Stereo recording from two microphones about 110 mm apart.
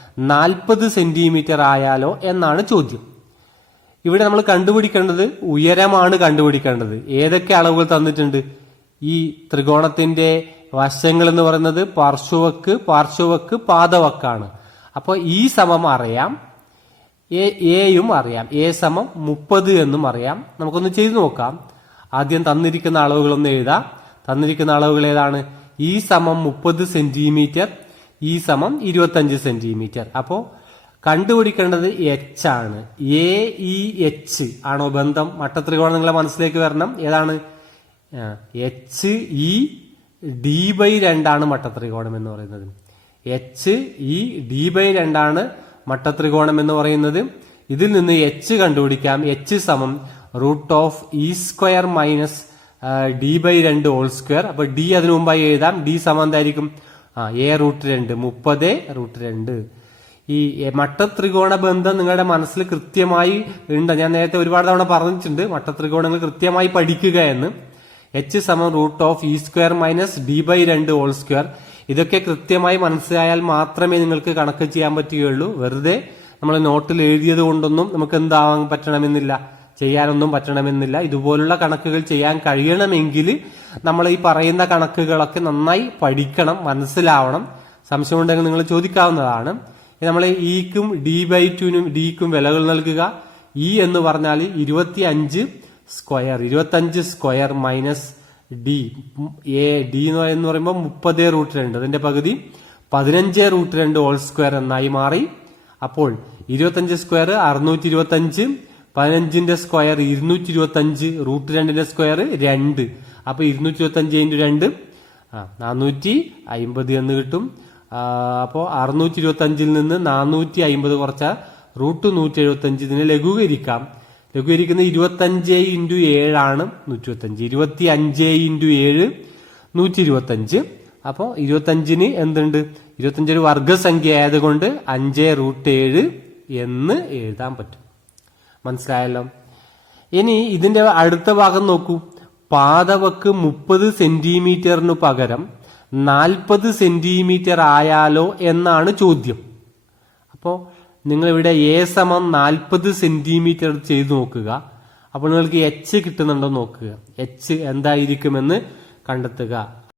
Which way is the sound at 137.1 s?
20° left (ahead or behind).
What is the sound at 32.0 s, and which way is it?
Speech, 35° left (ahead or behind).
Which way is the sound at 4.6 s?
40° left (ahead or behind).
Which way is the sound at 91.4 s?
15° left (ahead or behind).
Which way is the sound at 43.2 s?
25° left (ahead or behind).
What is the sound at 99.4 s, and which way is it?
A man's voice, 25° left (ahead or behind).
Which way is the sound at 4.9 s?
25° left (ahead or behind).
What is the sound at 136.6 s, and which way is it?
Speech, 10° left (ahead or behind).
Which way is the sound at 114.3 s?
30° left (ahead or behind).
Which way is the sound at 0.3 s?
35° left (ahead or behind).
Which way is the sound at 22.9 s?
25° left (ahead or behind).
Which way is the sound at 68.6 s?
20° left (ahead or behind).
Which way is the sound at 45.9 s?
25° left (ahead or behind).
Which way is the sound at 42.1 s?
15° left (ahead or behind).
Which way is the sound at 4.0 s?
30° left (ahead or behind).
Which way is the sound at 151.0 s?
25° left (ahead or behind).